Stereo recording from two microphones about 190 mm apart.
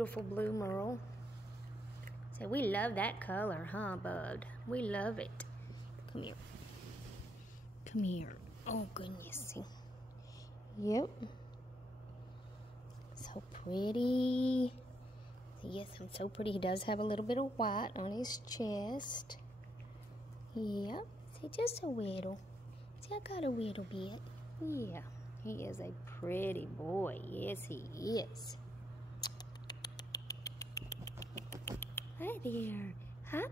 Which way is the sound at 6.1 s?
30° left (ahead or behind).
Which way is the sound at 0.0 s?
10° left (ahead or behind).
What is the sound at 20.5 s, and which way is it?
Speech, 20° left (ahead or behind).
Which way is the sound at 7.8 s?
40° left (ahead or behind).